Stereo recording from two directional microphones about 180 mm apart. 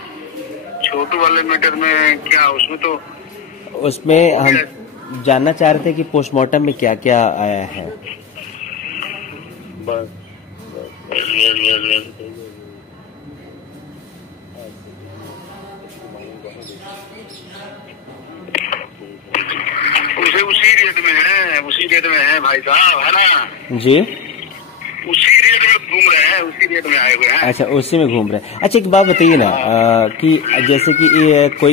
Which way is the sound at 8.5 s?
45° left (ahead or behind).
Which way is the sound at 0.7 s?
50° left (ahead or behind).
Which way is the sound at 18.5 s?
40° left (ahead or behind).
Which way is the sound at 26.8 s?
35° left (ahead or behind).